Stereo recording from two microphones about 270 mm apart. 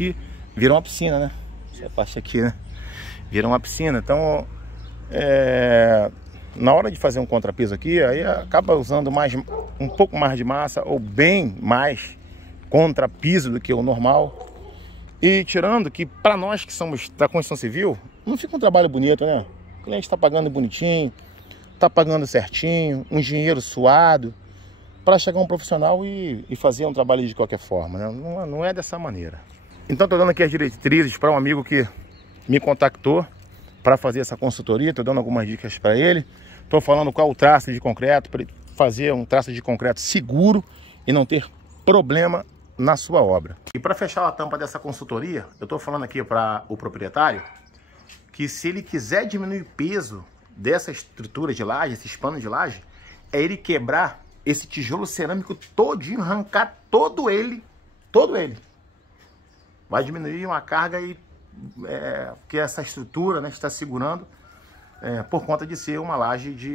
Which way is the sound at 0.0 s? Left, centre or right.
Centre.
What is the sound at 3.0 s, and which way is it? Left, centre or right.
Speech, centre.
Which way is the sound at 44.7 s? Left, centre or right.
Centre.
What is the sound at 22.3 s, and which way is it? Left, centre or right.
Speech, centre.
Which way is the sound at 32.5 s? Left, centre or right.
Centre.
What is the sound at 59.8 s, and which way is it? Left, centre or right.
Speech, centre.